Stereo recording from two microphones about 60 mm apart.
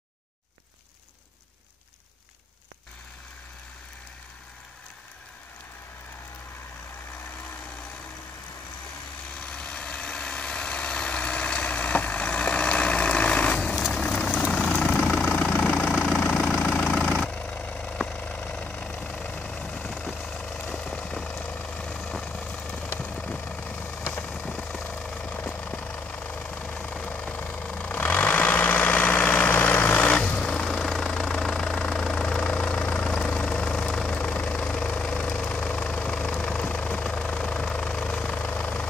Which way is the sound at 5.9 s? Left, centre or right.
Left.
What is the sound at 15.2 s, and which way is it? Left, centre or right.
Vehicle, left.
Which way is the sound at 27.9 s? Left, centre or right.
Left.